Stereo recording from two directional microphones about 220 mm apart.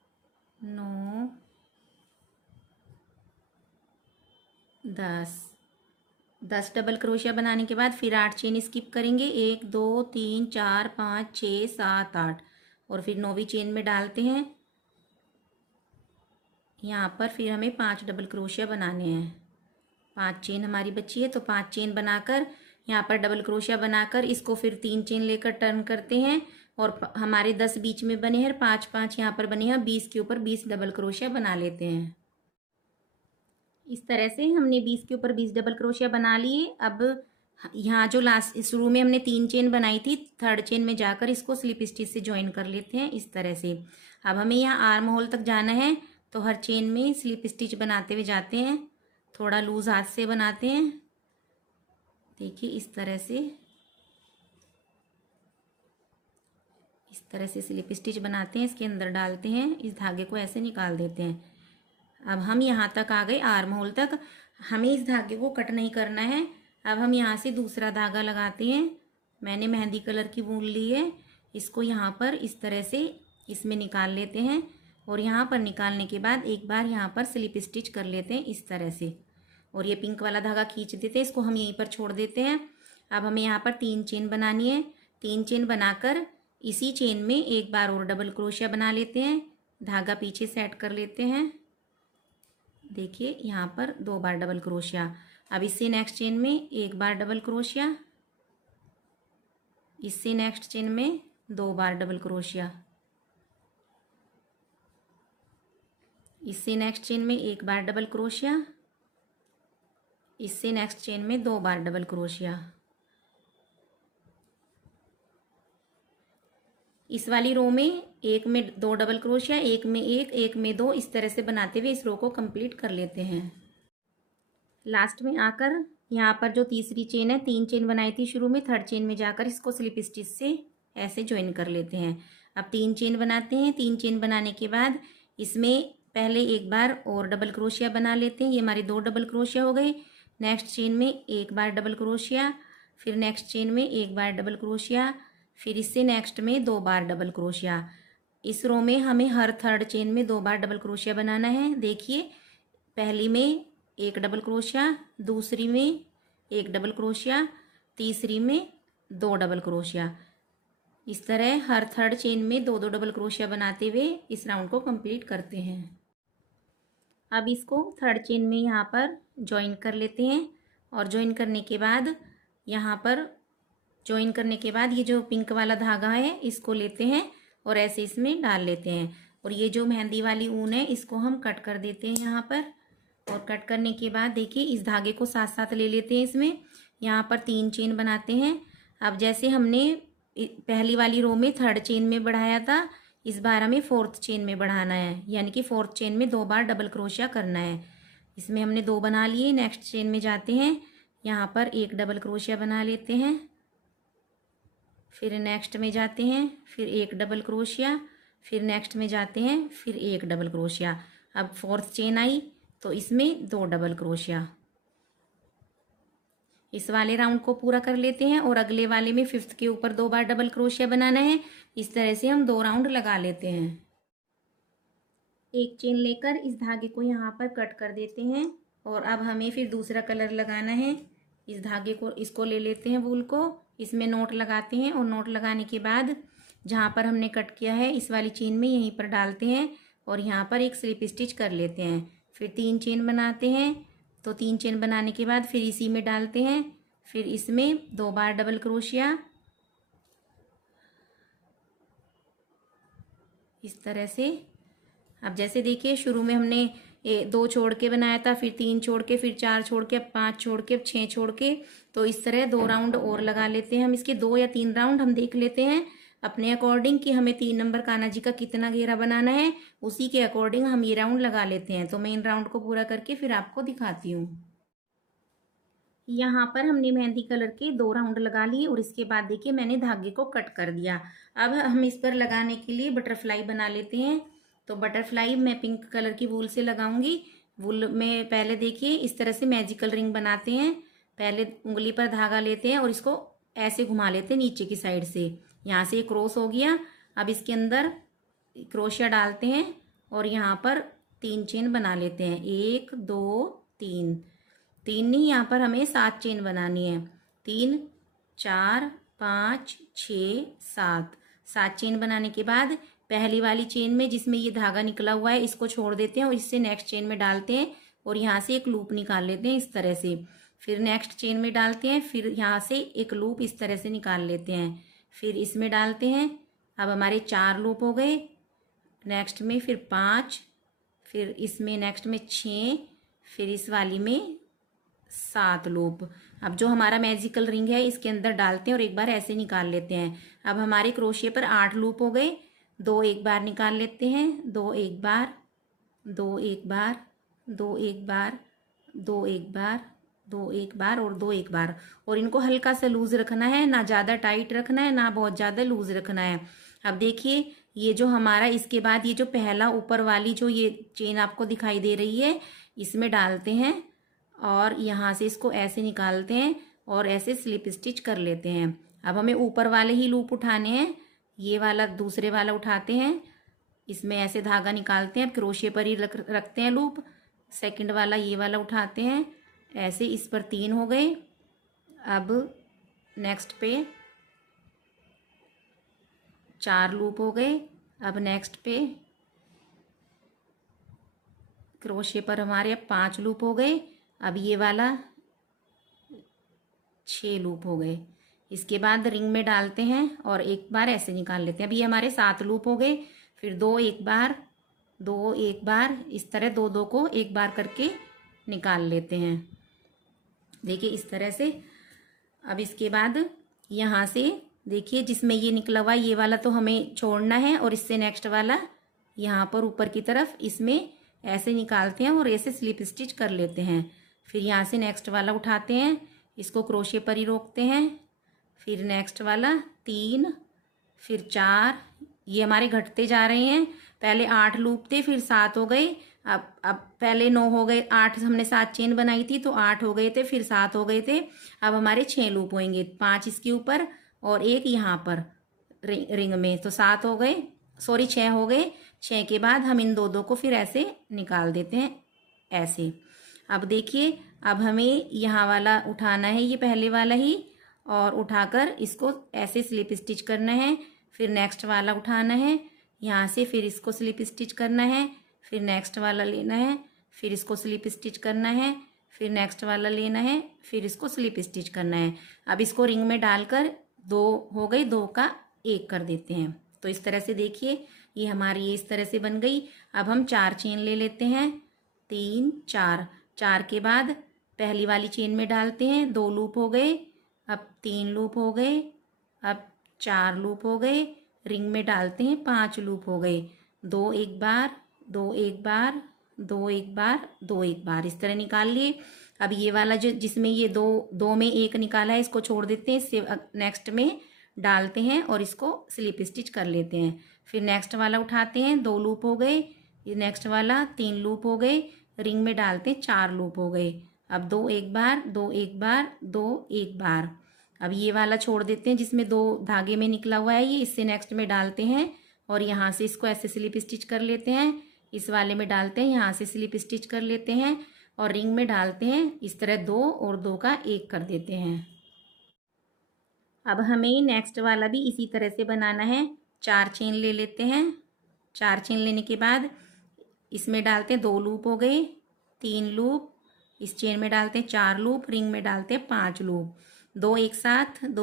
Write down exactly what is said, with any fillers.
नौ, दस। दस double crochet बनाने के बाद फिर आठ चेन स्किप करेंगे। एक, दो, तीन, चार, पाँच, छः, सात, आठ और फिर नौवीं चेन में डालते हैं। यहाँ पर फिर हमें पांच डबल क्रोशिया बनाने हैं। पांच चेन हमारी बची है तो पांच चेन बनाकर यहाँ पर डबल क्रोशिया बनाकर इसको फिर तीन चेन लेकर टर्न करते हैं और हमारे दस बीच में बने हैं, पाँच पाँच यहाँ पर बने हैं, बीस के ऊपर बीस डबल क्रोशिया बना लेते हैं। इस तरह से हमने बीस के ऊपर बीस डबल क्रोशिया बना लिए। अब यहाँ जो लास्ट शुरू में हमने तीन चेन बनाई थी, थर्ड चेन में जाकर इसको स्लिप स्टिच से ज्वाइन कर लेते हैं इस तरह से। अब हमें यहाँ आर्म होल तक जाना है तो हर चेन में स्लिप स्टिच बनाते हुए जाते हैं। थोड़ा लूज हाथ से बनाते हैं, देखिए इस तरह से, इस तरह से स्लिप स्टिच बनाते हैं। इसके अंदर डालते हैं, इस धागे को ऐसे निकाल देते हैं। अब हम यहाँ तक आ गए आर्म होल तक। हमें इस धागे को कट नहीं करना है। अब हम यहाँ से दूसरा धागा लगाते हैं। मैंने मेहंदी कलर की वूल ली है, इसको यहाँ पर इस तरह से इसमें निकाल लेते हैं और यहाँ पर निकालने के बाद एक बार यहाँ पर स्लिप स्टिच कर लेते हैं इस तरह से। और ये पिंक वाला धागा खींच देते हैं, इसको हम यहीं पर छोड़ देते हैं। अब हमें यहाँ पर तीन चेन बनानी है। तीन चेन बनाकर इसी चेन में एक बार और डबल क्रोशिया बना लेते हैं। धागा पीछे सेट कर लेते हैं, देखिए यहाँ पर दो बार डबल क्रोशिया। अब इससे नेक्स्ट चेन में एक बार डबल क्रोशिया, इससे नेक्स्ट चेन में दो बार डबल क्रोशिया, इससे नेक्स्ट चेन में एक बार डबल क्रोशिया, इससे नेक्स्ट चेन में दो बार डबल क्रोशिया। इस वाली रो में एक में दो डबल क्रोशिया, एक में एक, एक में दो, इस तरह से बनाते हुए इस रो को कंप्लीट कर लेते हैं। लास्ट में आकर यहाँ पर जो तीसरी चेन है, तीन चेन बनाई थी शुरू में, थर्ड चेन में जाकर इसको स्लिप स्टिच से ऐसे ज्वाइन कर लेते हैं। अब तीन चेन बनाते हैं। तीन चेन बनाने के बाद इसमें पहले एक बार और डबल क्रोशिया बना लेते हैं। ये हमारे दो डबल क्रोशिया हो गए। नेक्स्ट चेन में एक बार डबल क्रोशिया, फिर नेक्स्ट चेन में एक बार डबल क्रोशिया, फिर इससे नेक्स्ट में दो बार डबल क्रोशिया। इस रो में हमें हर थर्ड चेन में दो बार डबल क्रोशिया बनाना है। देखिए पहली में एक डबल क्रोशिया, दूसरी में एक डबल क्रोशिया, तीसरी में दो डबल क्रोशिया। इस तरह हर थर्ड चेन में दो दो डबल क्रोशिया बनाते हुए इस राउंड को कंप्लीट करते हैं। अब इसको थर्ड चेन में यहाँ पर ज्वाइन कर लेते हैं और ज्वाइन करने के बाद यहाँ पर ज्वाइन करने के बाद ये जो पिंक वाला धागा है इसको लेते हैं और ऐसे इसमें डाल लेते हैं। और ये जो मेहंदी वाली ऊन है इसको हम कट कर देते हैं यहाँ पर। और कट करने के बाद देखिए इस धागे को साथ साथ ले लेते हैं। इसमें यहाँ पर तीन चेन बनाते हैं। अब जैसे हमने पहली वाली रो में थर्ड चेन में बढ़ाया था, इस बार हमें फोर्थ चेन में बढ़ाना है, यानी कि फोर्थ चेन में दो बार डबल क्रोशिया करना है। इसमें हमने दो बना लिए। नेक्स्ट चेन में जाते हैं, यहाँ पर एक डबल क्रोशिया बना लेते हैं, फिर नेक्स्ट में जाते हैं, फिर एक डबल क्रोशिया, फिर नेक्स्ट में जाते हैं, फिर एक डबल क्रोशिया। अब फोर्थ चेन आई तो इसमें दो डबल क्रोशिया। इस वाले राउंड को पूरा कर लेते हैं और अगले वाले में फिफ्थ के ऊपर दो बार डबल क्रोशिया बनाना है। इस तरह से हम दो राउंड लगा लेते हैं। एक चेन लेकर इस धागे को यहाँ पर कट कर देते हैं और अब हमें फिर दूसरा कलर लगाना है। इस धागे को इसको ले लेते हैं, वूल को, इसमें नोट लगाते हैं और नोट लगाने के बाद जहाँ पर हमने कट किया है इस वाली चेन में यहीं पर डालते हैं और यहाँ पर एक स्लिप स्टिच कर लेते हैं। फिर तीन चेन बनाते हैं, तो तीन चेन बनाने के बाद फिर इसी में डालते हैं, फिर इसमें दो बार डबल क्रोशिया, इस तरह से। अब जैसे देखिए शुरू में हमने दो छोड़ के बनाया था, फिर तीन छोड़ के, फिर चार छोड़ के, अब पाँच छोड़ के, अब छः छोड़ के, तो इस तरह दो राउंड और लगा लेते हैं हम। इसके दो या तीन राउंड हम देख लेते हैं अपने अकॉर्डिंग कि हमें तीन नंबर कान्हा जी का कितना घेरा बनाना है, उसी के अकॉर्डिंग हम ये राउंड लगा लेते हैं। तो मैं इन राउंड को पूरा करके फिर आपको दिखाती हूँ। यहाँ पर हमने मेहंदी कलर के दो राउंड लगा लिए और इसके बाद देखिए मैंने धागे को कट कर दिया। अब हम इस पर लगाने के लिए बटरफ्लाई बना लेते हैं। तो बटरफ्लाई मैं पिंक कलर की वूल से लगाऊंगी। वूल में पहले देखिए इस तरह से मैजिकल रिंग बनाते हैं। पहले उंगली पर धागा लेते हैं और इसको ऐसे घुमा लेते हैं नीचे की साइड से। यहाँ से क्रॉस हो गया। अब इसके अंदर क्रोशिया डालते हैं और यहाँ पर तीन चेन बना लेते हैं। एक दो तीन, तीन नहीं, यहाँ पर हमें सात चेन बनानी है। तीन चार पाँच छ सात, सात चेन बनाने के बाद पहली वाली चेन में जिसमें ये धागा निकला हुआ है इसको छोड़ देते हैं और इससे नेक्स्ट चेन में डालते हैं और यहाँ से एक लूप निकाल लेते हैं इस तरह से। फिर नेक्स्ट चेन में डालते हैं, फिर यहाँ से एक लूप इस तरह से निकाल लेते हैं, फिर इसमें डालते हैं। अब हमारे चार लूप हो गए। नेक्स्ट में फिर पाँच, फिर इसमें नेक्स्ट में छः, फिर इस वाली में सात लूप। अब जो हमारा मैजिकल रिंग है इसके अंदर डालते हैं और एक बार ऐसे निकाल लेते हैं। अब हमारे क्रोशिया पर आठ लूप हो गए। दो एक बार निकाल लेते हैं, दो एक बार, दो एक बार, दो एक बार, दो एक बार, दो एक बार और दो एक बार। और इनको हल्का सा लूज रखना है, ना ज़्यादा टाइट रखना है ना बहुत ज़्यादा लूज रखना है। अब देखिए ये जो हमारा इसके बाद ये जो पहला ऊपर वाली जो ये चेन आपको दिखाई दे रही है इसमें डालते हैं और यहाँ से इसको ऐसे निकालते हैं और ऐसे स्लिप स्टिच कर लेते हैं। अब हमें ऊपर वाले ही लूप उठाने हैं। ये वाला दूसरे वाला उठाते हैं, इसमें ऐसे धागा निकालते हैं, क्रोशिया पर ही रख रखते हैं लूप। सेकंड वाला ये वाला उठाते हैं, ऐसे इस पर तीन हो गए। अब नेक्स्ट पे चार लूप हो गए। अब नेक्स्ट पे क्रोशिया पर हमारे अब पांच लूप हो गए। अब ये वाला छः लूप हो गए। इसके बाद रिंग में डालते हैं और एक बार ऐसे निकाल लेते हैं। अब ये हमारे सात लूप हो गए। फिर दो एक बार, दो एक बार, इस तरह दो दो को एक बार करके निकाल लेते हैं। देखिए इस तरह से। अब इसके बाद यहाँ से देखिए जिसमें ये निकला हुआ ये वाला तो हमें छोड़ना है और इससे नेक्स्ट वाला यहाँ पर ऊपर की तरफ इसमें ऐसे निकालते हैं और ऐसे स्लिप स्टिच कर लेते हैं। फिर यहाँ से नेक्स्ट वाला उठाते हैं, इसको क्रोशिया पर ही रोकते हैं। फिर नेक्स्ट वाला तीन, फिर चार, ये हमारे घटते जा रहे हैं। पहले आठ लूप थे, फिर सात हो गए। अब अब पहले नौ हो गए, आठ हमने सात चेन बनाई थी तो आठ हो गए थे, फिर सात हो गए थे। अब हमारे छः लूप होंगे, पांच इसके ऊपर और एक यहाँ पर रिंग, रिंग में, तो सात हो गए, सॉरी छः हो गए। छः के बाद हम इन दो दो को फिर ऐसे निकाल देते हैं ऐसे। अब देखिए अब हमें यहाँ वाला उठाना है, ये पहले वाला ही, और उठाकर इसको ऐसे स्लिप स्टिच करना है। फिर नेक्स्ट वाला उठाना है, यहाँ से फिर इसको स्लिप स्टिच करना है। फिर नेक्स्ट वाला लेना है, फिर इसको स्लिप स्टिच करना है। फिर नेक्स्ट वाला लेना है, फिर इसको स्लिप स्टिच करना है। अब इसको रिंग में डालकर दो हो गई, दो का एक कर देते हैं। तो इस तरह से देखिए ये हमारी ये इस तरह से बन गई। अब हम चार चेन ले लेते हैं, तीन चार, चार के बाद पहली वाली चेन में डालते हैं, दो लूप हो गए। अब तीन लूप हो गए, अब चार लूप हो गए। रिंग में डालते हैं, पांच लूप हो गए। दो एक बार, दो एक बार, दो एक बार, दो एक बार, इस तरह निकाल लिए। अब ये वाला जो जिसमें ये दो दो में एक निकाला है इसको छोड़ देते हैं, इससे नेक्स्ट में डालते हैं और इसको स्लिप स्टिच कर लेते हैं। फिर नेक्स्ट वाला उठाते हैं, दो लूप हो गए। ये नेक्स्ट वाला तीन लूप हो गए। रिंग में डालते हैं, चार लूप हो गए। अब दो एक बार, दो एक बार, दो एक बार। अब ये वाला छोड़ देते हैं जिसमें दो धागे में निकला हुआ है ये, इससे नेक्स्ट में डालते हैं और यहाँ से इसको ऐसे स्लिप स्टिच कर लेते हैं। इस वाले में डालते हैं, यहाँ से स्लिप स्टिच कर लेते हैं और रिंग में डालते हैं। इस तरह दो और दो का एक कर देते हैं। अब हमें नेक्स्ट वाला भी इसी तरह से बनाना है। चार चेन ले लेते हैं। चार चेन लेने के बाद इसमें डालते हैं, दो लूप हो गए, तीन लूप, इस चेन में डालते हैं चार लूप, रिंग में डालते हैं पांच लूप। दो एक साथ, दो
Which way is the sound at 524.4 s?
55° right (ahead or behind).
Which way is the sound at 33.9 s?
50° right (ahead or behind).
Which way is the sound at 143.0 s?
55° right (ahead or behind).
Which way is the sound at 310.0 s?
55° right (ahead or behind).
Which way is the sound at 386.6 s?
55° right (ahead or behind).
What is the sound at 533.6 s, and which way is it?
A woman's voice, 55° right (ahead or behind).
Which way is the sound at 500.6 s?
55° right (ahead or behind).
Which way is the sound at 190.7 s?
50° right (ahead or behind).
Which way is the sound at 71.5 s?
50° right (ahead or behind).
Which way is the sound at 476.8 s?
55° right (ahead or behind).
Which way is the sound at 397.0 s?
55° right (ahead or behind).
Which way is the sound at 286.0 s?
50° right (ahead or behind).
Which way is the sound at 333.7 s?
50° right (ahead or behind).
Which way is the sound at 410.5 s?
55° right (ahead or behind).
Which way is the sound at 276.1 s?
55° right (ahead or behind).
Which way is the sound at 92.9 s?
50° right (ahead or behind).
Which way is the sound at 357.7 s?
55° right (ahead or behind).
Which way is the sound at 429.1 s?
55° right (ahead or behind).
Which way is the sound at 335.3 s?
55° right (ahead or behind).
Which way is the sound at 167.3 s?
55° right (ahead or behind).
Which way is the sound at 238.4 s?
50° right (ahead or behind).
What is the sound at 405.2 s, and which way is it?
A woman's voice, 55° right (ahead or behind).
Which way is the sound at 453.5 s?
55° right (ahead or behind).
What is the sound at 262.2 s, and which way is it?
Speech, 50° right (ahead or behind).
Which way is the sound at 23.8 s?
50° right (ahead or behind).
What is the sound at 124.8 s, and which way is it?
Speech, 50° right (ahead or behind).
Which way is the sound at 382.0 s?
55° right (ahead or behind).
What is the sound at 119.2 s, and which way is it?
Speech, 50° right (ahead or behind).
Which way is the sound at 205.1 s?
50° right (ahead or behind).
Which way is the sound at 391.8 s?
55° right (ahead or behind).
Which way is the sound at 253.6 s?
50° right (ahead or behind).